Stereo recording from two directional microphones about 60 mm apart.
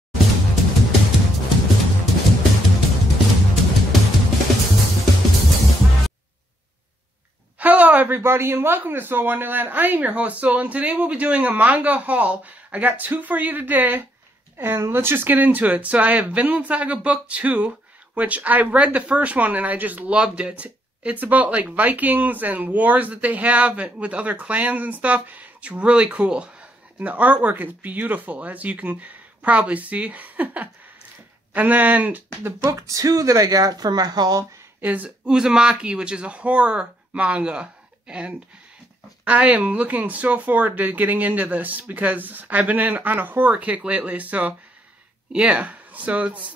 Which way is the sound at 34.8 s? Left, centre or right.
Right.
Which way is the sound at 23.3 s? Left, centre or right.
Right.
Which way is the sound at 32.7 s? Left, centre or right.
Right.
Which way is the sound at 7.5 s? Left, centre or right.
Right.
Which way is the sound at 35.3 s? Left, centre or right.
Centre.